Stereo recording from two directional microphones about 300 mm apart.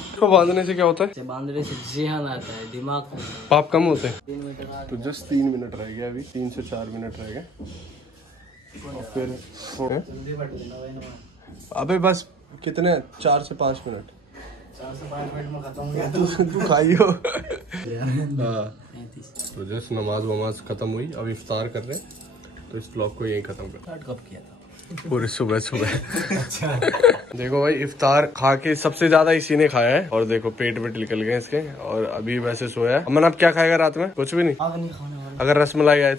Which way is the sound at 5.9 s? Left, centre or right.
Centre.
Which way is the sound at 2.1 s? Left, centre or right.
Centre.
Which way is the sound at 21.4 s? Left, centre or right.
Right.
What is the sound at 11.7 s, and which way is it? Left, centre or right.
A man's voice, centre.